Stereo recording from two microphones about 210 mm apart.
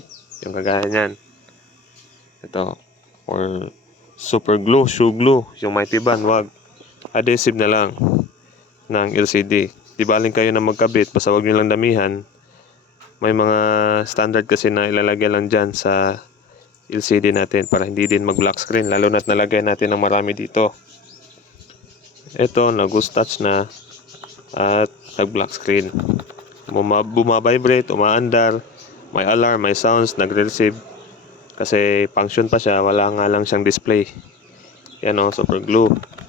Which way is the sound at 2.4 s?
25° left (ahead or behind).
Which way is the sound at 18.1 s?
40° left (ahead or behind).